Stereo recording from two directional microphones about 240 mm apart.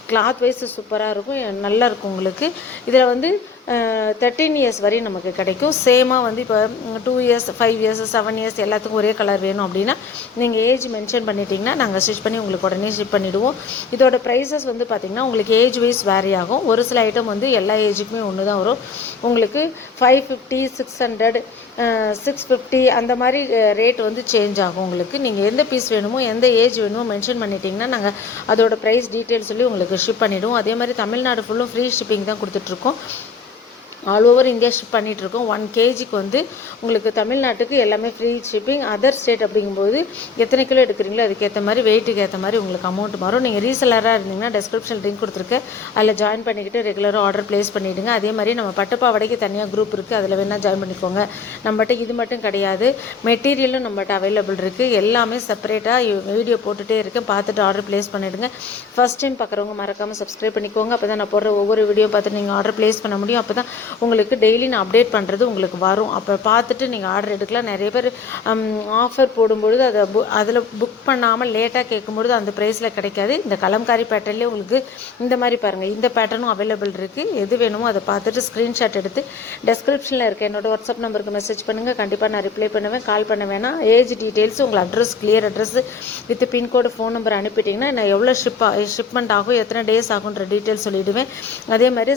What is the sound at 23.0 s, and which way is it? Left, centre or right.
A woman's voice, centre.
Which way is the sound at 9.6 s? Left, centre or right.
Centre.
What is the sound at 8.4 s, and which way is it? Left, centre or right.
A woman's voice, left.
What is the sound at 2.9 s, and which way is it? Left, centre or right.
A woman's voice, centre.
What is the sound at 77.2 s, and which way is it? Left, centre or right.
A woman's voice, centre.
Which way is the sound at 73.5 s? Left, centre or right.
Centre.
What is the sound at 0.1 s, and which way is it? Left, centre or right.
A woman's voice, centre.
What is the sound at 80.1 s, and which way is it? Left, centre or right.
A woman's voice, centre.